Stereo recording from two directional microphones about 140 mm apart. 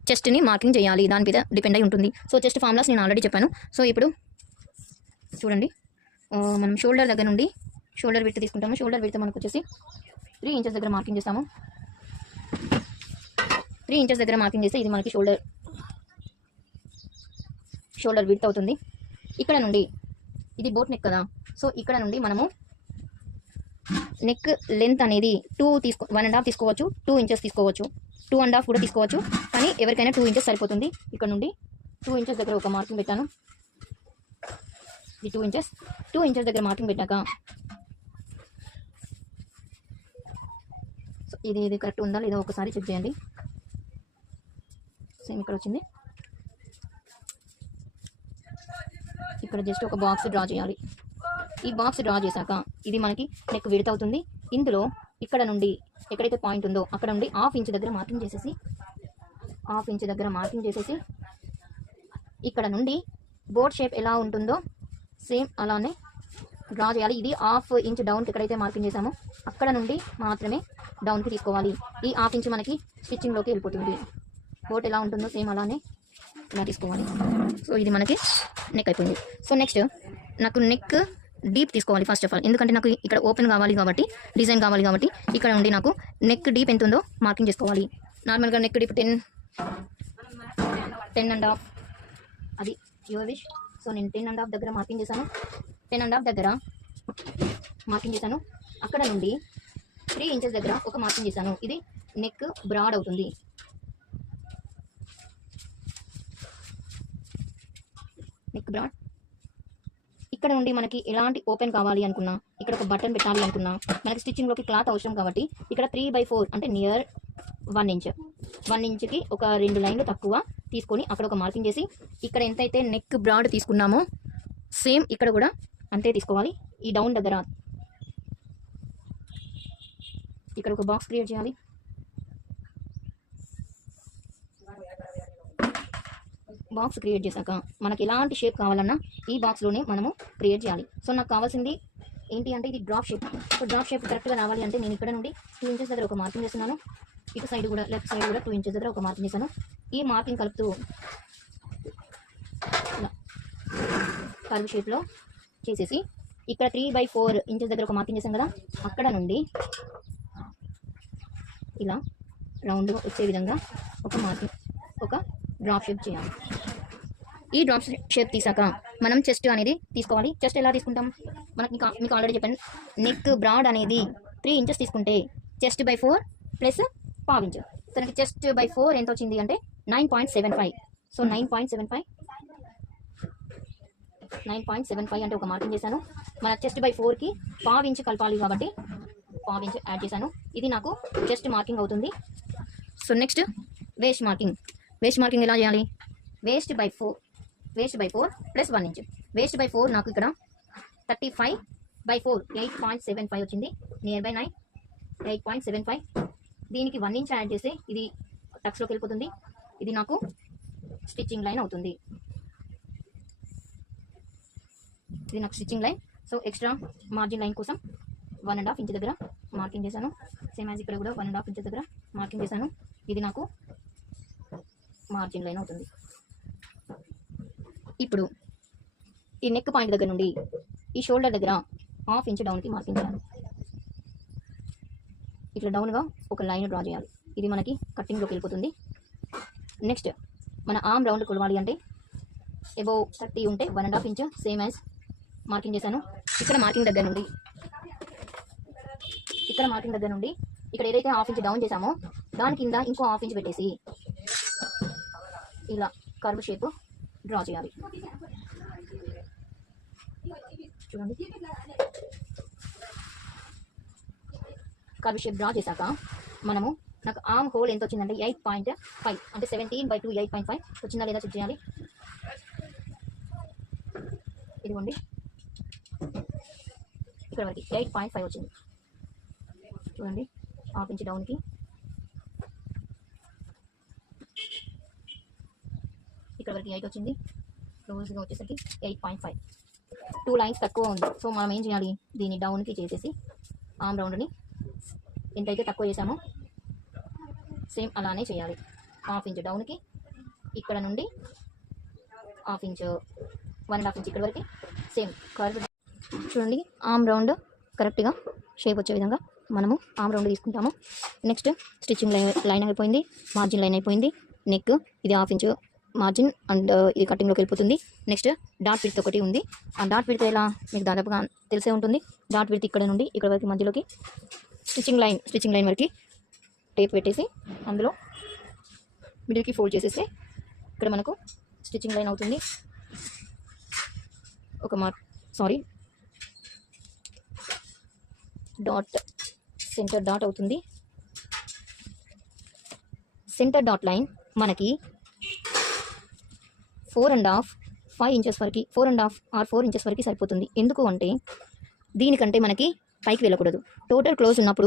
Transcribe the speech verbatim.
చెస్ట్ని marking చేయాలి, దాని మీద డిపెండ్ అయి ఉంటుంది. సో చెస్ట్ ఫార్ములాస్ నేను ఆల్రెడీ చెప్పాను. సో ఇప్పుడు చూడండి, మనం షోల్డర్ దగ్గర నుండి షోల్డర్ విడ్త్ తీసుకుంటాము. షోల్డర్ విడ్త్ మనకు వచ్చేసి త్రీ ఇంచెస్ దగ్గర మార్కింగ్ చేస్తాము. త్రీ ఇంచెస్ దగ్గర మార్కింగ్ చేస్తే ఇది మనకి షోల్డర్ షోల్డర్ విడ్త్ అవుతుంది. ఇక్కడ నుండి ఇది బోట్ నెక్ కదా, సో ఇక్కడ నుండి మనము నెక్ లెంత్ అనేది టూ తీసుకో వన్ అండ్ హాఫ్ తీసుకోవచ్చు, టూ ఇంచెస్ తీసుకోవచ్చు, టూ అండ్ హాఫ్ కూడా తీసుకోవచ్చు. కానీ ఎవరికైనా టూ ఇంచెస్ సరిపోతుంది. ఇక్కడ నుండి టూ ఇంచెస్ దగ్గర ఒక మార్కింగ్ పెట్టాను. ఇది టూ ఇంచెస్ టూ ఇంచెస్ దగ్గర మార్కింగ్ పెట్టాక సో ఇది ఇది కరెక్ట్ ఉందా లేదా ఒకసారి చెక్ చేయండి. సేమ్ ఇక్కడ వచ్చింది. ఇక్కడ జస్ట్ ఒక బాక్స్ డ్రా చేయాలి. ఈ బాక్స్ డ్రా చేశాక ఇది మనకి నెక్ విడ్త్ అవుతుంది. ఇందులో ఇక్కడ నుండి ఎక్కడైతే పాయింట్ ఉందో అక్కడ నుండి హాఫ్ ఇంచ్ దగ్గర మార్కింగ్ చేసేసి హాఫ్ ఇంచ్ దగ్గర మార్కింగ్ చేసేసి ఇక్కడ నుండి బోట్ షేప్ ఎలా ఉంటుందో సేమ్ అలానే డ్రా చేయాలి. ఇది హాఫ్ ఇంచ్ డౌన్కి ఎక్కడైతే మార్కింగ్ చేసామో అక్కడ నుండి మాత్రమే డౌన్కి తీసుకోవాలి. ఈ హాఫ్ ఇంచ్ మనకి స్టిచ్చింగ్లోకి వెళ్ళిపోతుంది. బోట్ ఎలా ఉంటుందో సేమ్ అలానే ఇలా తీసుకోవాలి. సో ఇది మనకి నెక్ అయిపోయింది. సో నెక్స్ట్ నాకు నెక్ డీప్ తీసుకోవాలి ఫస్ట్ ఆఫ్ ఆల్. ఎందుకంటే నాకు ఇక్కడ ఓపెన్ కావాలి కాబట్టి, డిజైన్ కావాలి కాబట్టి ఇక్కడ నుండి నాకు నెక్ డీప్ ఎంత ఉందో మార్కింగ్ చేసుకోవాలి. నార్మల్గా neck deep ten ten and half అది యువర్ విష్. సో నేను టెన్ అండ్ హాఫ్ దగ్గర మార్కింగ్ చేశాను. టెన్ అండ్ హాఫ్ దగ్గర మార్కింగ్ చేశాను. అక్కడ నుండి త్రీ ఇంచెస్ దగ్గర ఒక మార్కింగ్ చేశాను. ఇది నెక్ బ్రాడ్ అవుతుంది. Neck broad. ఇక్కడ నుండి మనకి ఎలాంటి ఓపెన్ కావాలి అనుకున్నా, ఇక్కడ ఒక బటన్ పెట్టాలి అనుకున్నా, మనకి స్టిచ్చింగ్లోకి క్లాత్ అవసరం కాబట్టి ఇక్కడ త్రీ బై ఫోర్ అంటే నియర్ వన్ ఇంచ్ వన్ ఇంచ్కి ఒక రెండు లైన్లు తక్కువ తీసుకొని అక్కడ ఒక మార్కింగ్ చేసి ఇక్కడ ఎంతైతే నెక్ బ్రాడ్ తీసుకున్నామో సేమ్ ఇక్కడ కూడా అంతే తీసుకోవాలి. ఈ డౌన్ దగ్గర ఇక్కడ ఒక బాక్స్ క్రియేట్ చేయాలి. బాక్స్ క్రియేట్ చేశాక మనకి ఎలాంటి షేప్ కావాలన్నా ఈ బాక్స్లోనే మనము క్రియేట్ చేయాలి. సో నాకు కావాల్సింది ఏంటి అంటే ఇది drop shape. So drop shape కరెక్ట్గా రావాలి అంటే నేను ఇక్కడ నుండి టూ ఇంచెస్ దగ్గర ఒక మార్కింగ్ చేస్తున్నాను. ఇటు సైడ్ కూడా లెఫ్ట్ సైడ్ కూడా టూ ఇంచెస్ దగ్గర ఒక మార్కింగ్ చేశాను. ఈ మార్కింగ్ కలుపుతూ కర్వ్ షేప్లో చేసేసి ఇక్కడ త్రీ బై ఫోర్ ఇంచెస్ దగ్గర ఒక మార్కింగ్ చేశాం కదా, అక్కడ నుండి ఇలా రౌండ్గా వచ్చే విధంగా ఒక మార్కింగ్ ఒక డ్రాప్ షేప్ చేయాలి. ఈ డ్రాప్ షేప్ తీసాక మనం చెస్ట్ అనేది తీసుకోవాలి. చెస్ట్ ఎలా తీసుకుంటాం మనకి మీకు ఆల్రెడీ చెప్పాను. నెక్ బ్రాడ్ అనేది త్రీ ఇంచెస్ తీసుకుంటే చెస్ట్ బై ఫోర్ ప్లస్ పావు ఇంచ్. తనకి చెస్ట్ బై ఫోర్ ఎంత వచ్చింది అంటే nine point seven five. So nine point seven five nine point seven five అంటే ఒక మార్కింగ్ చేశాను. మన చెస్ట్ బై ఫోర్కి పావు ఇంచు కలపాలి కాబట్టి పావు ఇంచు యాడ్ చేశాను. ఇది నాకు చెస్ట్ మార్కింగ్ అవుతుంది. So next waste marking. Waste marking ఎలా చేయాలి? Waste by four waste by four plus one inch. Waste by four నాకు ఇక్కడ thirty five by four eight point seven five వచ్చింది. Near by nine eight point seven five. దీనికి one inch add చేస్తే ఇది టక్స్లోకి వెళ్ళిపోతుంది. ఇది నాకు స్టిచ్చింగ్ లైన్ అవుతుంది. ఇది నాకు stitching line. So extra margin line కోసం వన్ అండ్ హాఫ్ ఇంచ్ దగ్గర మార్కింగ్ చేశాను. సేమ్ యాజ్ ఇక్కడ కూడా వన్ అండ్ హాఫ్ ఇంచ్ దగ్గర మార్కింగ్ చేశాను. ఇది నాకు మార్జిన్ లైన్ అవుతుంది. ఇప్పుడు ఈ నెక్ పాయింట్ దగ్గర నుండి ఈ షోల్డర్ దగ్గర హాఫ్ ఇంచ్ డౌన్కి మార్కింగ్ చేయాలి. ఇట్లా డౌన్గా ఒక లైన్ డ్రా చేయాలి. ఇది మనకి కట్టింగ్లోకి వెళ్ళిపోతుంది. నెక్స్ట్ మన ఆర్మ్ రౌండ్ కొలవాలి అంటే అబోవ్ థర్టీ ఉంటే one and half inch same as marking చేశాను. ఇక్కడ మార్కింగ్ దగ్గర నుండి ఇక్కడ మార్కింగ్ దగ్గర నుండి ఇక్కడ ఏదైతే హాఫ్ ఇంచ్ డౌన్ చేసామో దాని కింద ఇంకో హాఫ్ ఇంచ్ పెట్టేసి ఇలా కర్వ్ షేప్ డ్రా చేయాలి. చూడండి, కర్వ్ షేప్ డ్రా చేశాక మనము నాకు ఆర్మ్ హోల్ ఎంత వచ్చిందంటే ఎయిట్ పాయింట్ ఫైవ్ అంటే seventeen by two eight point five వచ్చిందా లేదా చెక్ చేయాలి. ఇదిగోండి ఇక్కడ వరకు ఎయిట్ పాయింట్ ఫైవ్ వచ్చింది. చూడండి, హాఫ్ ఇంచ్ డౌన్కి ఇక్కడ వరకు ఎయిట్ వచ్చింది. క్లోజ్గా వచ్చేసరికి eight point five. Two lines తక్కువ ఉంది. సో మనం ఏం చేయాలి? దీన్ని డౌన్కి చేసేసి ఆర్మ్ రౌండ్ని ఎంతైతే తక్కువ చేసామో సేమ్ అలానే చేయాలి. హాఫ్ ఇంచ్ డౌన్కి ఇక్కడ నుండి half inch one and half inch ఇక్కడ వరకు సేమ్ కర్వ్. చూడండి, ఆర్మ్ రౌండ్ కరెక్ట్గా షేప్ వచ్చే విధంగా మనము ఆర్మ్ రౌండ్ తీసుకుంటాము. నెక్స్ట్ స్టిచ్చింగ్ లైన్ లైన్ అయిపోయింది, మార్జిన్ లైన్ అయిపోయింది. నెక్ ఇది హాఫ్ ఇంచ్ మార్జిన్ అండ్ ఇది కటింగ్లోకి వెళ్ళిపోతుంది. నెక్స్ట్ డాట్ విడ్త్ ఒకటి ఉంది. ఆ డాట్ విడ్త్ ఎలా మీకు దాదాపుగా తెలిసే ఉంటుంది. డాట్ విడ్త్ ఇక్కడ నుండి ఇక్కడ వరకు మధ్యలోకి స్టిచ్చింగ్ లైన్ స్టిచ్చింగ్ లైన్ వరకు టేప్ పెట్టేసి అందులో మిడిల్కి ఫోల్డ్ చేసేస్తే ఇక్కడ మనకు స్టిచ్చింగ్ లైన్ అవుతుంది. ఒక mark sorry dot centre dot అవుతుంది. సెంటర్ డాట్ లైన్ మనకి four and half five inches వరకు four and half or four inches వరకు సరిపోతుంది. ఎందుకు అంటే దీనికంటే మనకి పైకి వెళ్ళకూడదు. టోటల్ క్లోజ్ ఉన్నప్పుడు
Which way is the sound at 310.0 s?
15° left (ahead or behind).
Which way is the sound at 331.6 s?
35° left (ahead or behind).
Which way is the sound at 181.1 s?
50° left (ahead or behind).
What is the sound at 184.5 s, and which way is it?
Speech, 40° left (ahead or behind).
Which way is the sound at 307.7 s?
25° left (ahead or behind).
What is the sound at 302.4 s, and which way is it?
A woman's voice, 30° left (ahead or behind).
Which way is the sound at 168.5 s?
90° left.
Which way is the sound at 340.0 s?
50° left (ahead or behind).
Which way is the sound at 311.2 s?
35° left (ahead or behind).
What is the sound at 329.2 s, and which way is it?
A woman's voice, 35° left (ahead or behind).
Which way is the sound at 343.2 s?
45° left (ahead or behind).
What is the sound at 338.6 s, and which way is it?
Speech, 45° left (ahead or behind).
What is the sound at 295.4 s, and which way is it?
A woman's voice, 35° left (ahead or behind).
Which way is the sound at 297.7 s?
35° left (ahead or behind).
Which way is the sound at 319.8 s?
15° left (ahead or behind).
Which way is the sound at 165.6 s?
60° left (ahead or behind).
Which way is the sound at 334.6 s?
45° left (ahead or behind).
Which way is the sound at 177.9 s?
85° left.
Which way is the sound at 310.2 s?
25° left (ahead or behind).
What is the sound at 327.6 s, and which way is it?
A woman's voice, 30° left (ahead or behind).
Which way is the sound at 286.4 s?
30° left (ahead or behind).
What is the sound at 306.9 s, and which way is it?
Speech, 20° left (ahead or behind).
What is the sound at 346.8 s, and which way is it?
Speech, 40° left (ahead or behind).